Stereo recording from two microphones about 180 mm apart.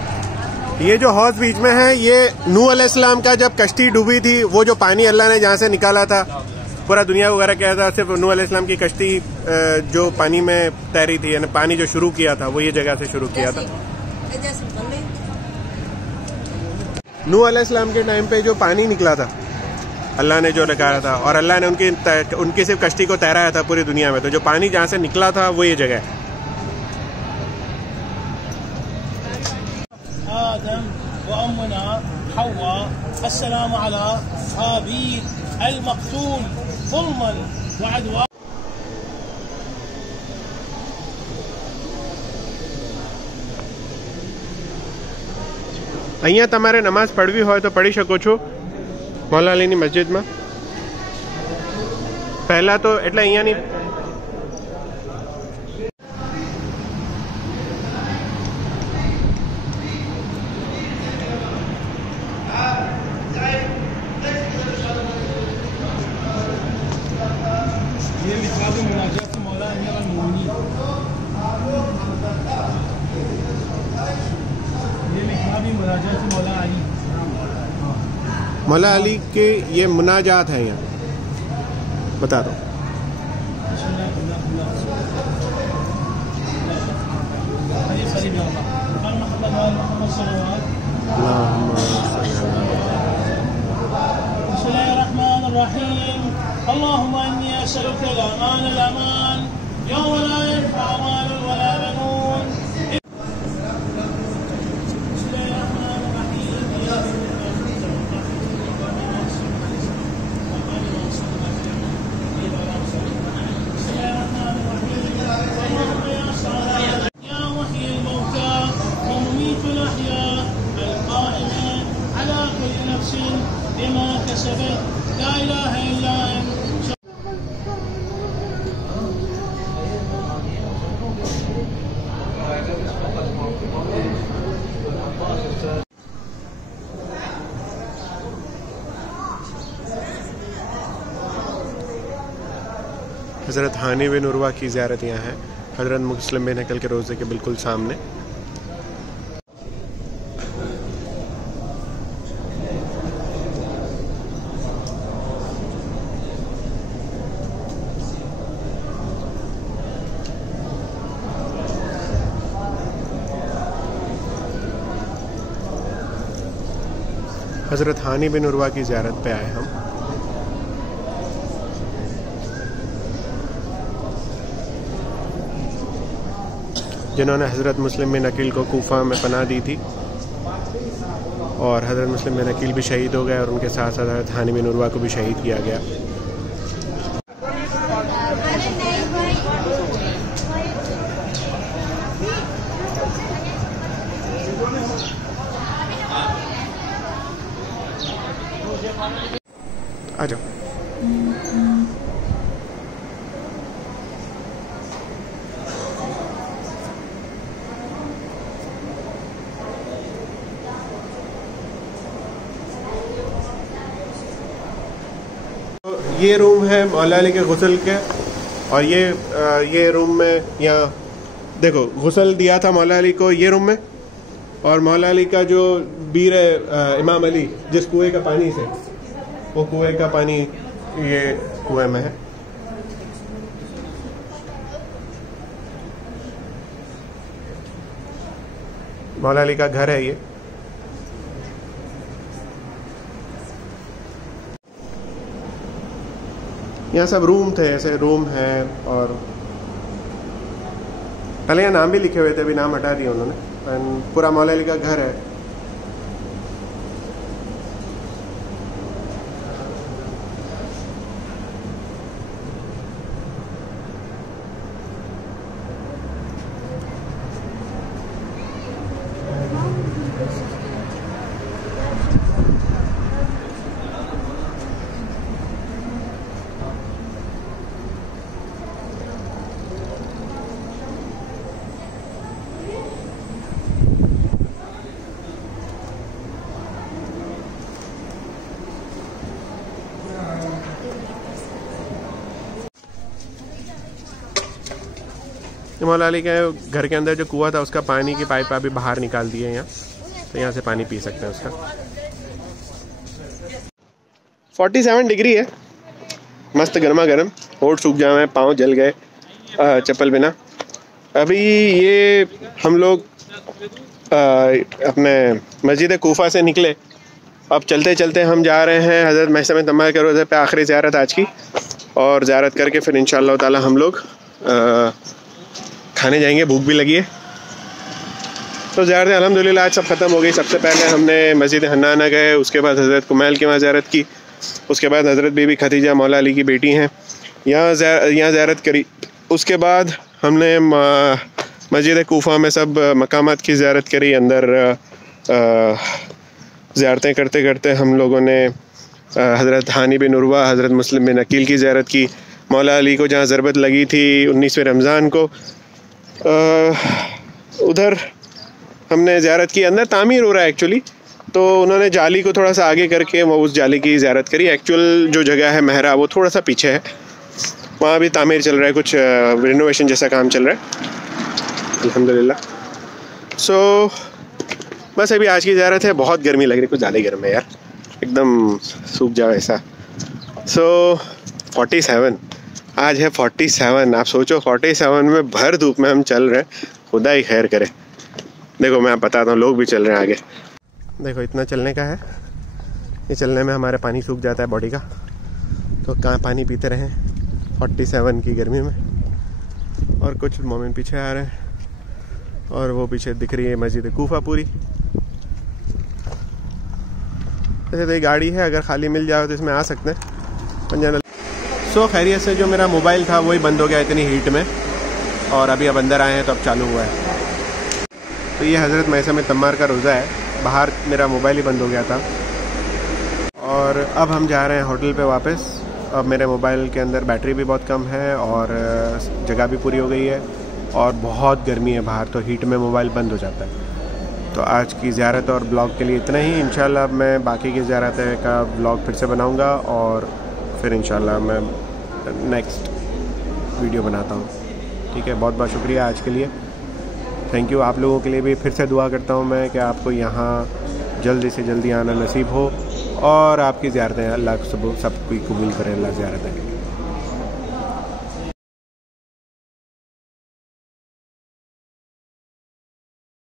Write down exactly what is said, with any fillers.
ये जो हौज बीच में है, ये नूह अलैहिस्सलाम का जब कश्ती डूबी थी, वो जो पानी अल्लाह ने जहाँ से निकाला था, पूरा दुनिया वगैरह किया था, सिर्फ नूह अलैहिस्सलाम की कश्ती जो पानी में तैरी थी, यानी पानी जो शुरू किया था वो ये जगह से शुरू किया था। नूह अलैहिस्सलाम के टाइम पे जो पानी निकला था, अल्लाह ने जो लगाया था, और अल्लाह ने उनकी उनकी सिर्फ कश्ती को तैराया था पूरी दुनिया में, तो जो पानी जहाँ से निकला था वो ये जगह है। आदम व अम्मुना हव्वा अस्सलामु अला हाबील अल-मक़तूल ज़ुल्मन व अदवा। અહીંયા તમારે નમાઝ પઢવી હોય તો પઢી શકો છો મૌલા અલીની મસ્જિદમાં। પહેલા તો એટલે અહીંયાની मौला अली के ये मुनाजात है, यहाँ बता दो। बिस्मिल्लाहिर्रहमानिर्रहीम अल्लाहुम्मा इन्नी असअलुका अल-अमान अल-अमान यौम ला यनफअु मालुन वला बनून। हज़रत हानी बिन उर्वा की ज़ियारत यहाँ है, हज़रत मुस्लिम बिन हकल के रोज़े के बिल्कुल सामने। हज़रत हानी बिन उर्वा की ज़ियारत पे आए हम। जिन्होंने हज़रत मुस्लिम बिन अकील को कूफा में पनाह दी थी, और हज़रत मुस्लिम बिन अकील भी शहीद हो गए, और उनके साथ साथ हज़रत हानी बिन उर्वा को भी शहीद किया गया। आ जाओ। ये रूम है मौला अली के गुस्ल के, और ये आ, ये रूम में यहाँ देखो गुस्ल दिया था मौला अली को ये रूम में, और मौला अली का जो बीर है इमाम अली, जिस कुएं का पानी से, वो कुएं का पानी ये कुएं में है। मौला अली का घर है ये। यहाँ सब रूम थे, ऐसे रूम है, और पहले यहाँ नाम भी लिखे हुए थे, अभी नाम हटा दिए उन्होंने। एंड पूरा मौला अली का घर है। मौला अली के घर के अंदर जो कुआं था उसका पानी की पाइप अभी बाहर निकाल दिए यहाँ, तो यहाँ से पानी पी सकते हैं उसका। सैंतालीस डिग्री है, मस्त गर्मा गर्म। होठ सूख जाए हैं, पाँव जल गए चप्पल बिना। अभी ये हम लोग अपने मस्जिद कूफा से निकले, अब चलते चलते हम जा रहे हैं हज़रत महसम तम्मा के रोज़े पे, आखिरी ज़ियारत आज की, और ज़ियारत करके फिर इंशाअल्लाह ताला हम लोग आ, खाने जाएंगे। भूख भी लगी है। तो ज़ियारत अल्हम्दुलिल्लाह आज सब ख़त्म हो गई। सबसे पहले हमने मस्जिद हन्नाना गए, उसके बाद हज़रत कुमैल की वहाँ ज़ियारत की, उसके बाद हज़रत बीबी खदीजा मौला अली की बेटी हैं, यहाँ यहाँ ज़ियारत करी। उसके बाद हमने मस्जिद कूफा में सब मकामात की ज़ियारत करी। अंदर ज़ियारतें करते करते हम लोगों ने हज़रत हानी बिन उर्वा, हज़रत मुस्लिम बिन अकील की ज़ियारत की। मौला अली को जहाँ ज़रबत लगी थी उन्नीसवें रमज़ान को, उधर हमने ज़ियारत की। अंदर तामीर हो रहा है एक्चुअली, तो उन्होंने जाली को थोड़ा सा आगे करके वो उस जाली की ज़ियारत करी। एक्चुअल जो जगह है महरा वो थोड़ा सा पीछे है, वहाँ भी तामीर चल रहा है, कुछ रिनोवेशन जैसा काम चल रहा है अल्हम्दुलिल्लाह। सो बस अभी आज की ज़ियारत है। बहुत गर्मी लग रही है, कुछ ज़्यादा गर्म है यार, एकदम सूख जाओ ऐसा। सो फोर्टी सेवन आज है, फोर्टी सेवन। आप सोचो फोर्टी सेवन में भर धूप में हम चल रहे हैं, खुदा ही खैर करे। देखो मैं आप बताता हूँ, लोग भी चल रहे हैं आगे। देखो इतना चलने का है, ये चलने में हमारा पानी सूख जाता है बॉडी का, तो कहाँ पानी पीते रहें फोर्टी सेवन की गर्मी में। और कुछ मोमिन पीछे आ रहे हैं, और वो पीछे दिख रही है मस्जिद कूफा पूरी। ऐसे तो ये गाड़ी है, अगर खाली मिल जाए तो इसमें आ सकते हैं। सो खैरियत से जो मेरा मोबाइल था वही बंद हो गया इतनी हीट में, और अभी अब अंदर आए हैं तो अब चालू हुआ है। तो ये हज़रत महसम तम्मार का रोज़ा है, बाहर मेरा मोबाइल ही बंद हो गया था। और अब हम जा रहे हैं होटल पे वापस। अब मेरे मोबाइल के अंदर बैटरी भी बहुत कम है, और जगह भी पूरी हो गई है, और बहुत गर्मी है बाहर, तो हीट में मोबाइल बंद हो जाता है। तो आज की ज़ियारत और ब्लॉग के लिए इतना ही। इंशाल्लाह अब मैं बाकी की ज़ियारत का ब्लॉग फिर से बनाऊँगा, और फिर इंशाल्लाह मैं नेक्स्ट वीडियो बनाता हूँ। ठीक है, बहुत बहुत शुक्रिया आज के लिए, थैंक यू। आप लोगों के लिए भी फिर से दुआ करता हूँ मैं कि आपको यहाँ जल्दी से जल्दी आना नसीब हो, और आपकी ज़ियारतें अल्लाह सब सबकी कबूल करे, अल्लाह ज़ियारतें।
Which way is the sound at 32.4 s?
Centre (ahead or behind).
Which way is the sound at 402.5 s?
5° left (ahead or behind).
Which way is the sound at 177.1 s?
5° left (ahead or behind).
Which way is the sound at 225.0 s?
30° left (ahead or behind).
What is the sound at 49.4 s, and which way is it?
Speech, 10° left (ahead or behind).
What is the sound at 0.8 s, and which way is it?
Speech, 10° left (ahead or behind).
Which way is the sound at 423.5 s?
Centre (ahead or behind).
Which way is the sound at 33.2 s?
15° left (ahead or behind).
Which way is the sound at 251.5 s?
10° left (ahead or behind).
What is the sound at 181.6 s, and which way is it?
A man's voice, 5° left (ahead or behind).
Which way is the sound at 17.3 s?
20° left (ahead or behind).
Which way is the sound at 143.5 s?
Centre (ahead or behind).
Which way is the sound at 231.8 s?
25° left (ahead or behind).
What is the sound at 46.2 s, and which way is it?
Speech, 15° left (ahead or behind).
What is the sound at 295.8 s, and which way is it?
Speech, centre (ahead or behind).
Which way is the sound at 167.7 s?
5° left (ahead or behind).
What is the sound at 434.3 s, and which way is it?
Speech, centre (ahead or behind).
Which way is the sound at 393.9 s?
15° left (ahead or behind).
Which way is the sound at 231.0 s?
10° left (ahead or behind).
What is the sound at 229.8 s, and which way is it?
A man's voice, 30° left (ahead or behind).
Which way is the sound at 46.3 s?
20° left (ahead or behind).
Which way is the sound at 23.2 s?
15° left (ahead or behind).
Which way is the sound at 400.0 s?
10° left (ahead or behind).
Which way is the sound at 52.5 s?
10° left (ahead or behind).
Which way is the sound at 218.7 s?
10° left (ahead or behind).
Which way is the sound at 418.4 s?
5° right (ahead or behind).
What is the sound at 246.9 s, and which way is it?
Speech, 25° left (ahead or behind).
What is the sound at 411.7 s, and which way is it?
Speech, centre (ahead or behind).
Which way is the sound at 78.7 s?
30° right (ahead or behind).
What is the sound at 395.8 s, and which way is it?
Speech, 25° left (ahead or behind).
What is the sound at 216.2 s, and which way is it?
A man's voice, 5° left (ahead or behind).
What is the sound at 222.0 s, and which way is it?
A man's voice, 30° left (ahead or behind).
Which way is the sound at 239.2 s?
10° left (ahead or behind).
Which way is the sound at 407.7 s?
15° left (ahead or behind).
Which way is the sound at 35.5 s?
5° left (ahead or behind).